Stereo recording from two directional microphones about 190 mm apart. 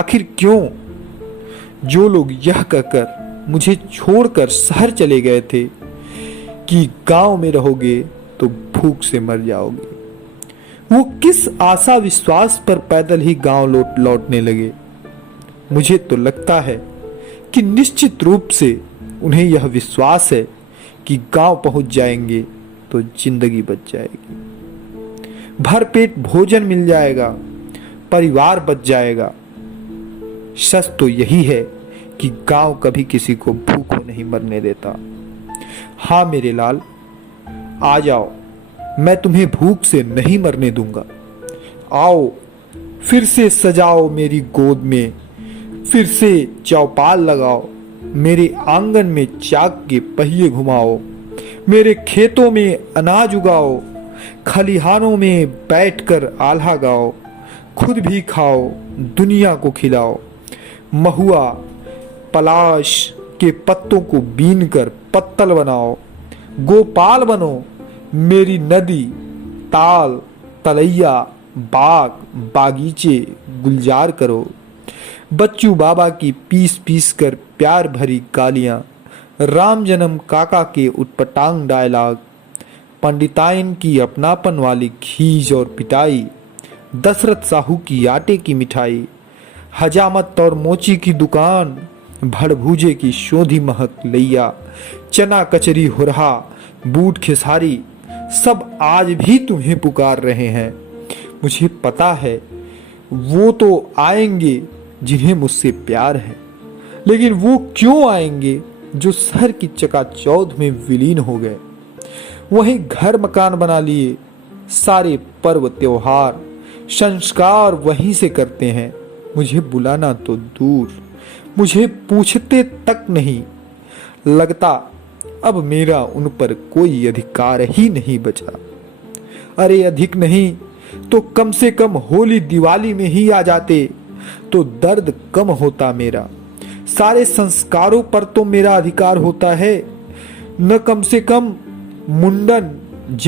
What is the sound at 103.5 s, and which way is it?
A man's voice, 30° right (ahead or behind).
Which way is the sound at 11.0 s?
40° right (ahead or behind).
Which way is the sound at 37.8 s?
40° right (ahead or behind).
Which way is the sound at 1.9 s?
35° right (ahead or behind).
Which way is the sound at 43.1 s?
40° right (ahead or behind).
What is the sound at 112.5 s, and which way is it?
Speech, 30° right (ahead or behind).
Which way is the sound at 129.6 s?
35° right (ahead or behind).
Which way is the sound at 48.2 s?
40° right (ahead or behind).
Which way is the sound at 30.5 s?
45° right (ahead or behind).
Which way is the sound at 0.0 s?
40° right (ahead or behind).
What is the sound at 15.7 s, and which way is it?
A woman's voice, 40° right (ahead or behind).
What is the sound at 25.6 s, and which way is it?
A man's voice, 40° right (ahead or behind).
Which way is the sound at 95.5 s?
40° right (ahead or behind).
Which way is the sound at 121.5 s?
30° right (ahead or behind).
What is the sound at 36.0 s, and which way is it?
A man's voice, 40° right (ahead or behind).